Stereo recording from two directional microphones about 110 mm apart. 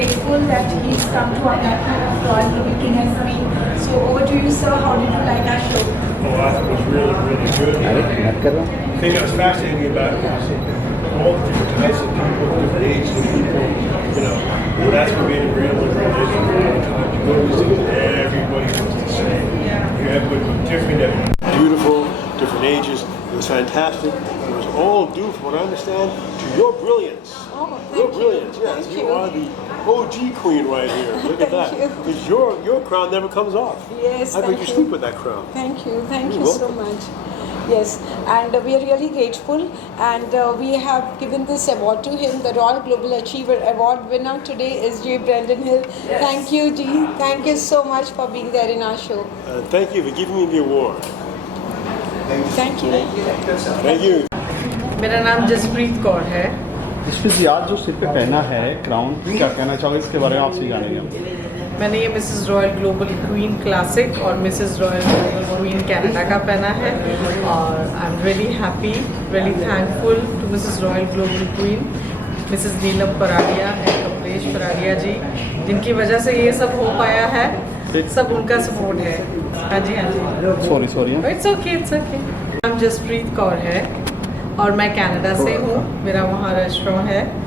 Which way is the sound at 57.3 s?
20° right (ahead or behind).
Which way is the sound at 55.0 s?
10° right (ahead or behind).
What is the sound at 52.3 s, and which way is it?
A woman's voice, 15° left (ahead or behind).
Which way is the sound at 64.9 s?
15° right (ahead or behind).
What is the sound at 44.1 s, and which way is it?
A woman's voice, 15° left (ahead or behind).